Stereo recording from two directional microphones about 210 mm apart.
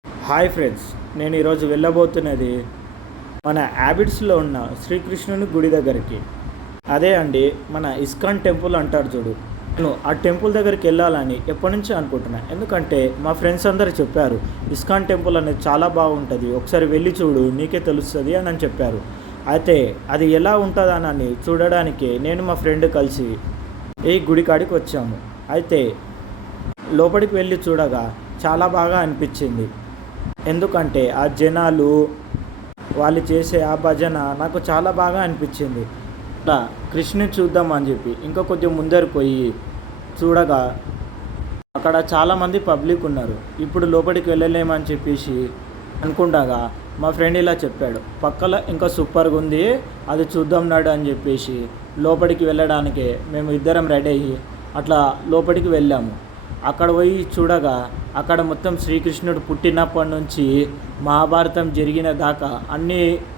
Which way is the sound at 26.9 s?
25° right (ahead or behind).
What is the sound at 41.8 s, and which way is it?
Speech, 25° right (ahead or behind).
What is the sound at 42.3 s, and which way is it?
A man's voice, 25° right (ahead or behind).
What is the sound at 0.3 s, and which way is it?
Speech, 25° right (ahead or behind).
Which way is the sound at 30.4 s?
25° right (ahead or behind).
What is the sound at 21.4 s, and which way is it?
Speech, 30° right (ahead or behind).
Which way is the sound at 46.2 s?
30° right (ahead or behind).